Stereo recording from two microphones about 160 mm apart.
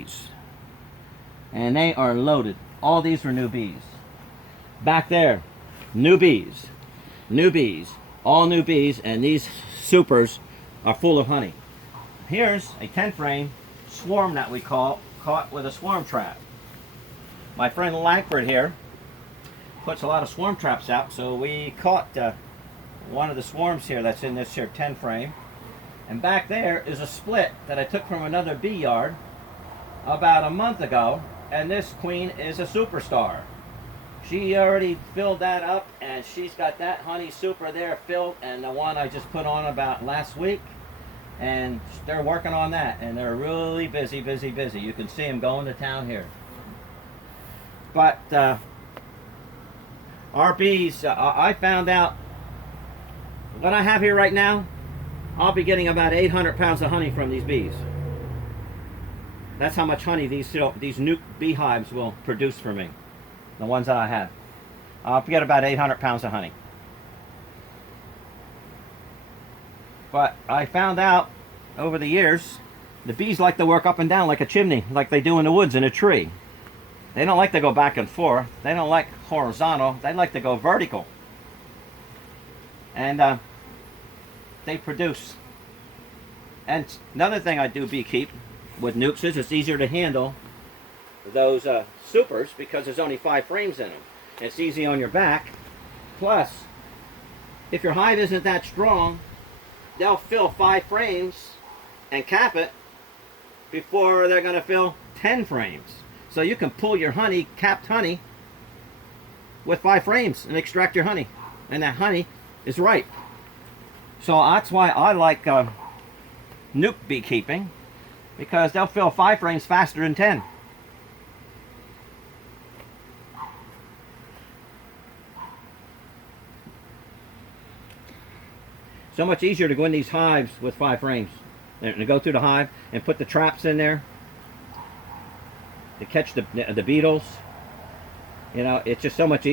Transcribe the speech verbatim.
And they are loaded. All these were new bees. Back there, new bees. New bees. All new bees, and these supers are full of honey. Here's a ten frame swarm that we call, caught with a swarm trap. My friend Lankford here puts a lot of swarm traps out, so we caught uh, one of the swarms here that's in this here ten frame. And back there is a split that I took from another bee yard about a month ago, and this queen is a superstar. She already filled that up, and she's got that honey super there filled, and the one I just put on about last week, and they're working on that, and they're really busy, busy, busy. You can see them going to town here. But uh, our bees, uh, I found out what I have here right now, I'll be getting about eight hundred pounds of honey from these bees. That's how much honey these, these new beehives will produce for me. The ones that I have. I'll get about eight hundred pounds of honey. But I found out over the years, the bees like to work up and down like a chimney, like they do in the woods in a tree. They don't like to go back and forth. They don't like horizontal. They like to go vertical. And uh, they produce. And another thing I do beekeep with nukes is it's easier to handle those uh, supers because there's only five frames in them. It's easy on your back. Plus, if your hive isn't that strong, they'll fill five frames and cap it before they're going to fill ten frames. So you can pull your honey, capped honey, with five frames and extract your honey. And that honey is ripe. So that's why I like uh, nuke beekeeping, because they'll fill five frames faster than ten. So much easier to go in these hives with five frames. To go through the hive and put the traps in there to catch the, the beetles. You know, it's just so much easier.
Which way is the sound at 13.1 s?
35° right (ahead or behind).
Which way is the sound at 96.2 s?
70° right (ahead or behind).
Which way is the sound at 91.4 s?
60° right (ahead or behind).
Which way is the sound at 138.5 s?
60° right (ahead or behind).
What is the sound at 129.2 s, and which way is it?
Speech, 60° right (ahead or behind).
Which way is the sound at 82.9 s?
Centre (ahead or behind).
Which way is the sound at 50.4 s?
55° right (ahead or behind).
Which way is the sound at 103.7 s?
60° right (ahead or behind).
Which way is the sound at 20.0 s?
35° right (ahead or behind).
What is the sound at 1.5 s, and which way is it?
Speech, 25° right (ahead or behind).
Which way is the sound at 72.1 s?
25° right (ahead or behind).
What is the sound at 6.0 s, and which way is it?
Speech, 50° right (ahead or behind).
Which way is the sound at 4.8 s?
35° right (ahead or behind).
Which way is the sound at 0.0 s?
35° right (ahead or behind).